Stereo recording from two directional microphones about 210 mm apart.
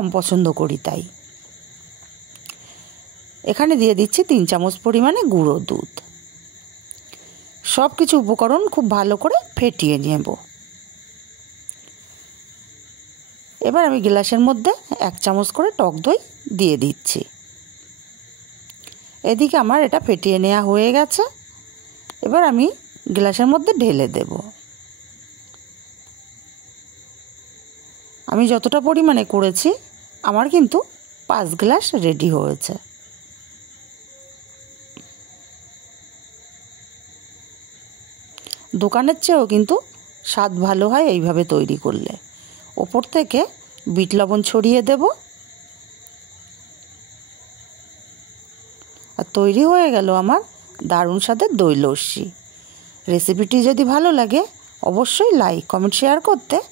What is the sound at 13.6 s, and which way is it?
A woman's voice, 40° right (ahead or behind).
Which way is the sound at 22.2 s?
40° right (ahead or behind).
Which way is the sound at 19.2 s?
40° right (ahead or behind).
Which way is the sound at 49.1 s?
35° right (ahead or behind).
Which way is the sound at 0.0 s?
35° right (ahead or behind).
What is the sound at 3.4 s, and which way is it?
A woman's voice, 40° right (ahead or behind).